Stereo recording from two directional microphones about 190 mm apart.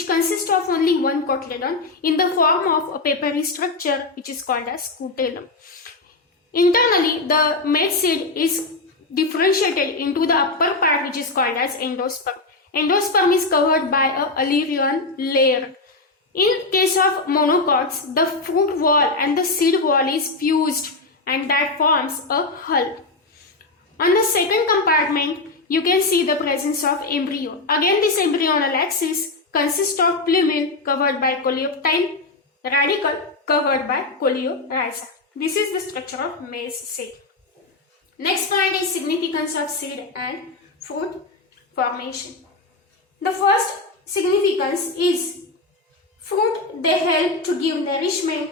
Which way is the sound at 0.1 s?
50° left (ahead or behind).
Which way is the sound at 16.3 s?
50° left (ahead or behind).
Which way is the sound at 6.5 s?
50° left (ahead or behind).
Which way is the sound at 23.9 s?
50° left (ahead or behind).